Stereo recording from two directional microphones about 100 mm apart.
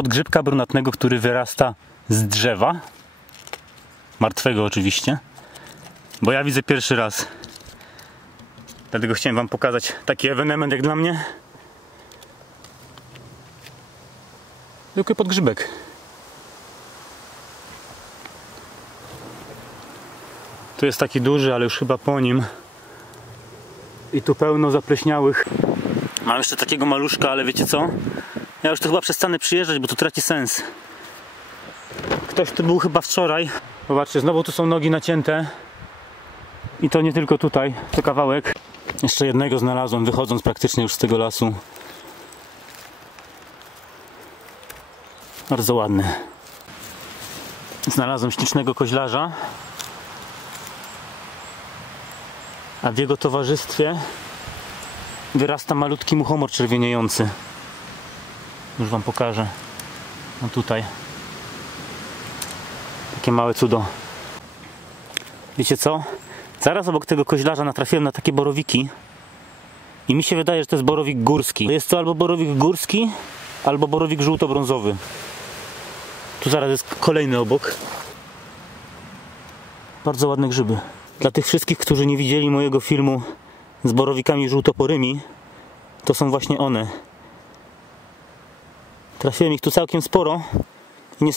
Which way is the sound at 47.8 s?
40° left (ahead or behind).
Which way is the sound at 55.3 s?
40° left (ahead or behind).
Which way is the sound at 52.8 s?
45° left (ahead or behind).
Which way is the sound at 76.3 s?
10° right (ahead or behind).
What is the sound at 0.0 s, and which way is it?
Speech, 15° left (ahead or behind).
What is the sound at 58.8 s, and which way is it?
Speech, 10° right (ahead or behind).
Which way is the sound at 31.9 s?
40° left (ahead or behind).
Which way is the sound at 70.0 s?
20° right (ahead or behind).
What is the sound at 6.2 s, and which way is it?
Speech, 5° left (ahead or behind).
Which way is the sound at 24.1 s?
25° left (ahead or behind).